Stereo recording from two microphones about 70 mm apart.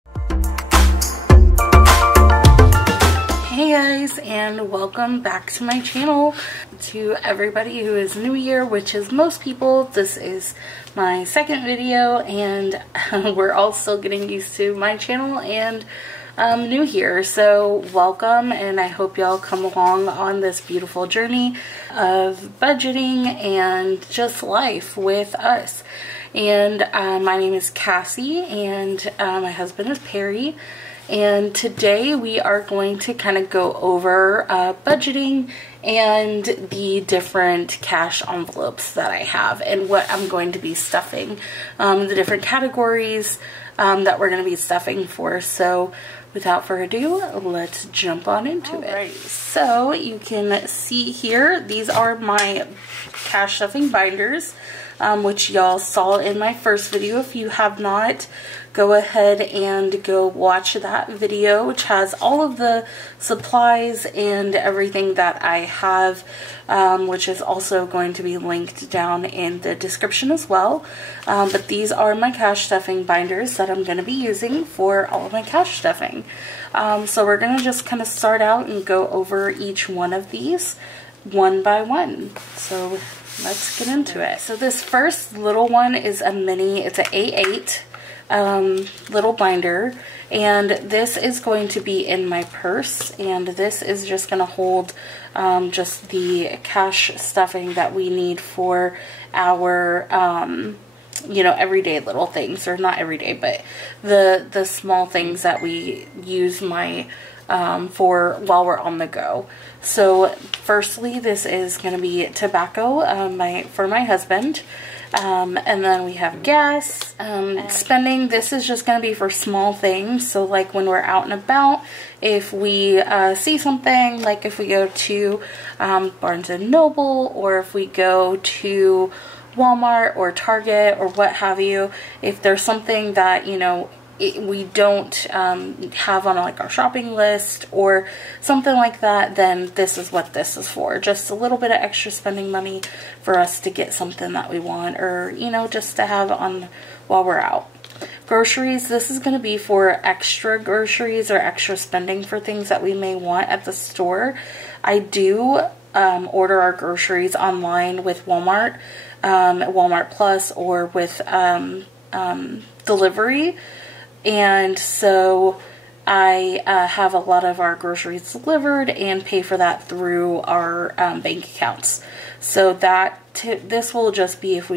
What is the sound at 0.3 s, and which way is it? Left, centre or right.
Music, centre.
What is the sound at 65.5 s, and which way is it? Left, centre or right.
Speech, right.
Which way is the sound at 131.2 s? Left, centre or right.
Right.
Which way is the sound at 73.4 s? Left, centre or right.
Right.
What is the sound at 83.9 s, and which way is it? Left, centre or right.
Speech, right.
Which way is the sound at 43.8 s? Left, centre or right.
Right.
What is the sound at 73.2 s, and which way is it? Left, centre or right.
Speech, centre.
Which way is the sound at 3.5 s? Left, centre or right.
Right.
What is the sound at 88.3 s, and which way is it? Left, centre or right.
Speech, right.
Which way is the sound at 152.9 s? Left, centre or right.
Right.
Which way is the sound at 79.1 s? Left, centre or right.
Centre.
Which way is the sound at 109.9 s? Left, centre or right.
Right.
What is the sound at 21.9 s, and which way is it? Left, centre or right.
A woman's voice, right.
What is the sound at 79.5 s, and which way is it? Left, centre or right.
Speech, right.